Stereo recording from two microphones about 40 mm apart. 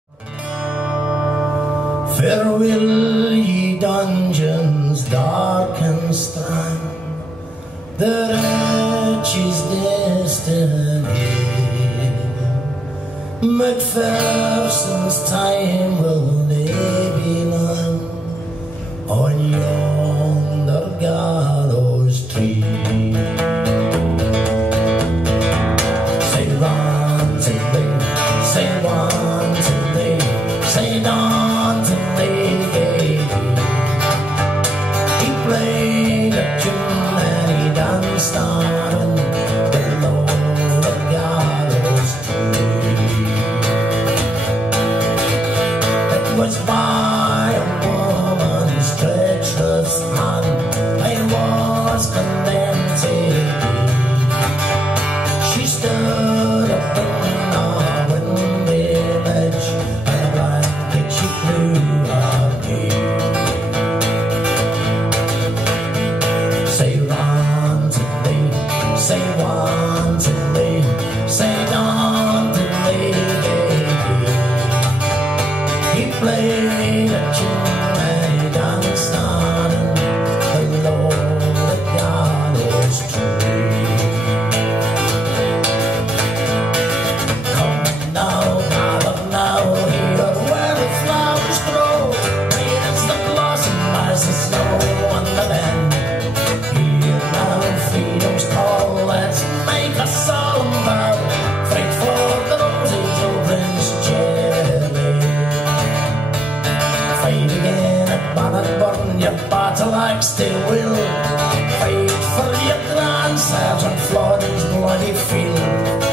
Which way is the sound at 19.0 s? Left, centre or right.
Right.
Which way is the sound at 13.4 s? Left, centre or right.
Right.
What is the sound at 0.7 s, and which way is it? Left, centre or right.
Music, right.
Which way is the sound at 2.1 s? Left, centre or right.
Right.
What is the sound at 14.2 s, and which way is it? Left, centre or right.
Music, right.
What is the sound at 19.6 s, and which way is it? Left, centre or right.
Music, right.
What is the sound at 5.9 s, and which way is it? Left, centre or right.
Music, right.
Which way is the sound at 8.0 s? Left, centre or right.
Right.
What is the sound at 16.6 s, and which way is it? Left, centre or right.
Music, right.